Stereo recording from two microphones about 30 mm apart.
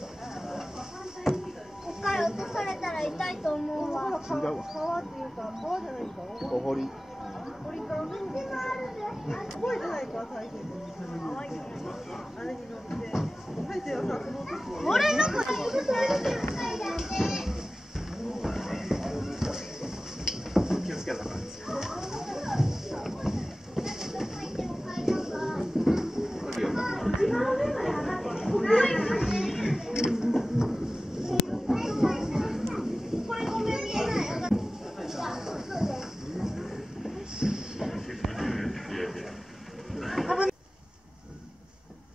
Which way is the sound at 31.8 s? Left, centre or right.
Centre.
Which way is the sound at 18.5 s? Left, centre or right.
Centre.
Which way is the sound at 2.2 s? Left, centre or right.
Centre.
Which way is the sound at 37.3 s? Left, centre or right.
Centre.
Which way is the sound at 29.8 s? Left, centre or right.
Right.